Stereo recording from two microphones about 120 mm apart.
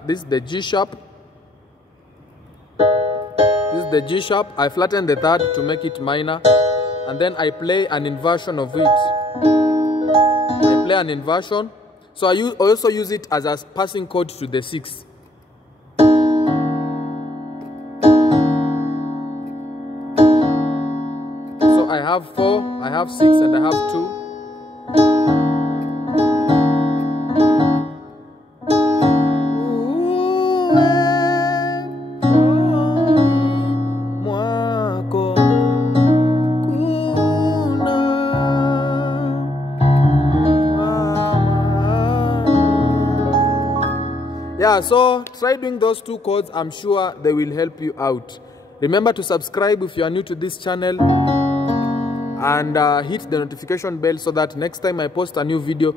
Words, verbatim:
This is the G sharp. This is the G sharp. I flatten the third to make it minor, and then I play an inversion of it. I play an inversion. So I use, also use it as a passing chord to the sixth. So I have four, I have six, and I have two. Yeah, so try doing those two chords. I'm sure they will help you out. Remember to subscribe if you are new to this channel, and uh, hit the notification bell so that next time I post a new video,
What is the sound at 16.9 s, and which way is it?
Music, 70° left (ahead or behind).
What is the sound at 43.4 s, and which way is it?
Music, 50° right (ahead or behind).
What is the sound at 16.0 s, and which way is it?
Music, 55° right (ahead or behind).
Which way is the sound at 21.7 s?
40° left (ahead or behind).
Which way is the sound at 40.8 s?
30° left (ahead or behind).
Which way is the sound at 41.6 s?
40° left (ahead or behind).